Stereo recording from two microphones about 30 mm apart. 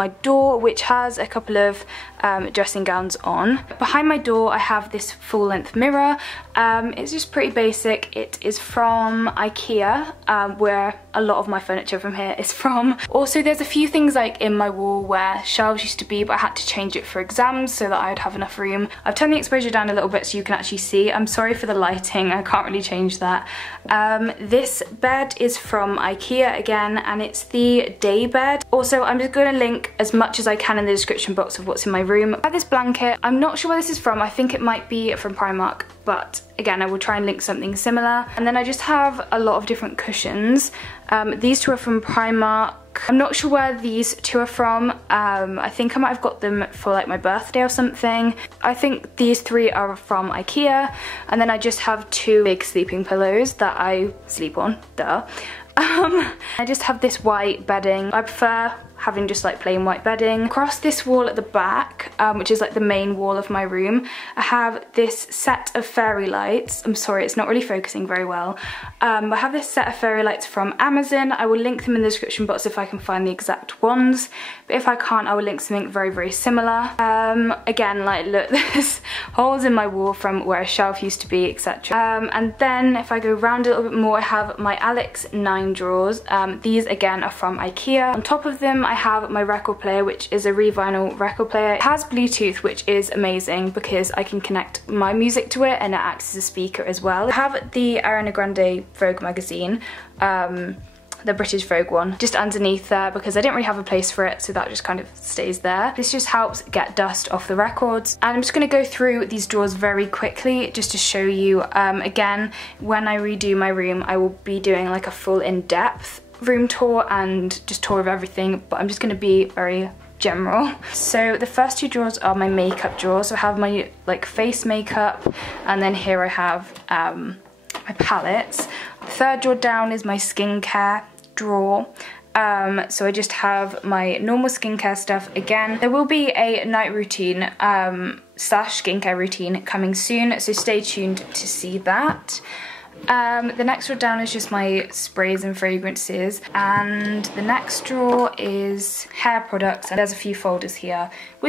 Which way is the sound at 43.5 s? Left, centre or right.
Left.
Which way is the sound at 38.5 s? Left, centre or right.
Left.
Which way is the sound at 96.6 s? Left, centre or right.
Left.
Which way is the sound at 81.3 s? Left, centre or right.
Left.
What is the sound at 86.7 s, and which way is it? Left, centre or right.
A woman's voice, left.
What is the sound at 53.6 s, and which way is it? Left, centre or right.
Speech, left.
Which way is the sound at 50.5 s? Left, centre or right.
Left.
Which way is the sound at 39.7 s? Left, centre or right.
Left.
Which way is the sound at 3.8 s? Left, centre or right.
Centre.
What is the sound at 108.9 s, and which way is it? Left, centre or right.
Speech, centre.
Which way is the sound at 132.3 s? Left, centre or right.
Left.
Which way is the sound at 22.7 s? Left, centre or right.
Left.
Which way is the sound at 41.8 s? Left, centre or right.
Left.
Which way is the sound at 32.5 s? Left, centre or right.
Left.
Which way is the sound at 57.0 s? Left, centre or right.
Left.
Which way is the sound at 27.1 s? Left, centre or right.
Left.